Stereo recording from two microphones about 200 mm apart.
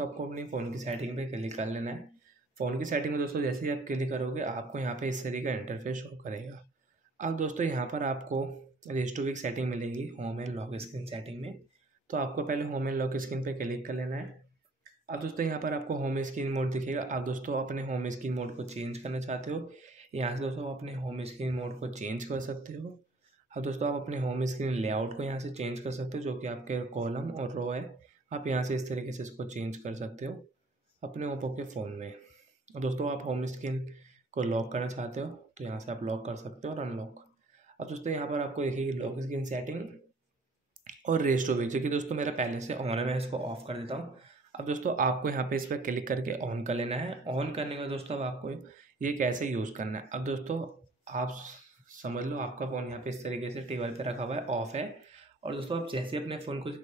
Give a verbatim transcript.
आपको अपनी फ़ोन की सेटिंग पे क्लिक कर लेना है। फ़ोन की सेटिंग में दोस्तों जैसे ही आप क्लिक करोगे आपको यहाँ पे इस तरीके का इंटरफेस शो करेगा। अब दोस्तों यहाँ पर आपको रेस्ट टू वीक सेटिंग मिलेगी home and lock screen setting में। तो आपको पहले होम एंड लॉक स्क्रीन पे क्लिक कर लेना है। अब दोस्तों यहाँ पर आपको होम स्क्रीन मोड दिखेगा। आप दोस्तों अपने होम स्क्रीन मोड को चेंज करना चाहते हो, यहाँ से दोस्तों अपने होम स्क्रीन मोड को चेंज कर सकते हो। अब दोस्तों आप अपने होम स्क्रीन लेआउट को यहाँ से चेंज कर सकते हो, जो कि आपके कॉलम और रो है, आप यहाँ से इस तरीके से इसको चेंज कर सकते हो अपने ओप्पो के फ़ोन में। और दोस्तों आप होम स्क्रीन को लॉक करना चाहते हो तो यहाँ से आप लॉक कर सकते हो और अनलॉक। अब दोस्तों यहाँ पर आपको दिखेगी लॉक स्क्रीन सेटिंग और रेस्ट टू वीक, जो कि दोस्तों मेरा पहले से ऑन है, मैं इसको ऑफ कर देता हूँ। अब दोस्तों आपको यहाँ पे इस पर क्लिक करके ऑन कर लेना है। ऑन करने के बाद दोस्तों अब आपको ये कैसे यूज़ करना है। अब दोस्तों आप समझ लो आपका फ़ोन यहाँ पे इस तरीके से टेबल पे रखा हुआ है, ऑफ है, और दोस्तों आप जैसे अपने फ़ोन को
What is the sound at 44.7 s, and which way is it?
Speech, 40° right (ahead or behind).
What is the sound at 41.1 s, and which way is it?
Speech, 40° right (ahead or behind).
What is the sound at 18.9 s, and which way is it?
Speech, 35° right (ahead or behind).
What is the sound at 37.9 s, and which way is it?
Speech, 35° right (ahead or behind).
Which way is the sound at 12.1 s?
40° right (ahead or behind).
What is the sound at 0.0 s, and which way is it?
Speech, 40° right (ahead or behind).